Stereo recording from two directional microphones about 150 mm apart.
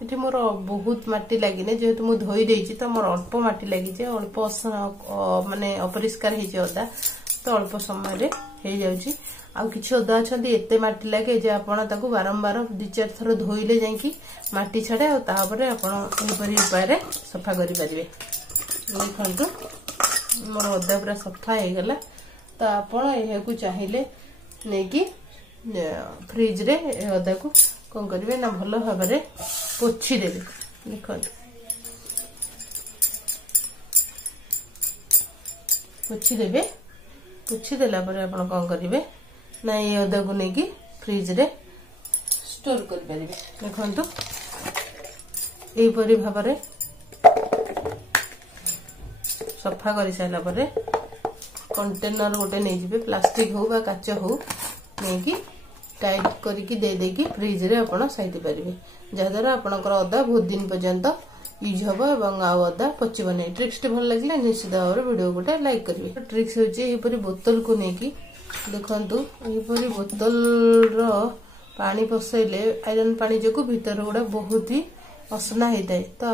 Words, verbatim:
ये मोर बहुत माटी लगी जेहेतु मुझे धोई देछि तो मोर अल्प माटी लगी अल्प माने अपरिष्कार होइछि अदा तो अल्प समय रे हे जाउछि आ किछि अदा अछंती एते माटी लागे जे आपण ताकू बारंबार दि चार थर धोइले जाईकी माटी छाडे आ तापरे आपण एही परि उपाय रे सफा करि परिबे। देखंतु मोर अदा पूरा सफा हे गेला तो आपण एहे को चाहिले नेकी फ्रिज रे अदा को कोन करिवे ना भलो भाबरे पोछि देबे। देखंतु पोछि देबे पोछि देला परे आपण कोन करिवे ना ये अदा को नेकी फ्रिज रे स्टोर कर परिबे। देखंतु एही परि भाबरे सफा करि साइला परे कंटेनर गोटे नै जिबे प्लास्टिक हो बा काच हो नेकी टाइट करके दे देकी फ्रिज रे आपण साइति परिबे जहाद्वारा आपनकर अदा बहुत दिन पर्यंत यूज हबो एवं आ अदा पचिबो नै। ट्रिक्स भल लागले निश्चित भाव वीडियो गोटे लाइक करिवे। ट्रिक्स होची एही परि बोतल को नेकी देखंतु एही परि बोतल रो पानी पसैले आयरन पानी जको भीतर गुडा बहुत ही असना हेताय तो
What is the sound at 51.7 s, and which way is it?
Speech, 25° right (ahead or behind).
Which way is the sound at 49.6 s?
15° right (ahead or behind).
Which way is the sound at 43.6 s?
10° right (ahead or behind).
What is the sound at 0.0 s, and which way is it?
A woman's voice, 15° right (ahead or behind).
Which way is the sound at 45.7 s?
15° right (ahead or behind).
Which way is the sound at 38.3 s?
10° right (ahead or behind).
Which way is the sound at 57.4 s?
20° right (ahead or behind).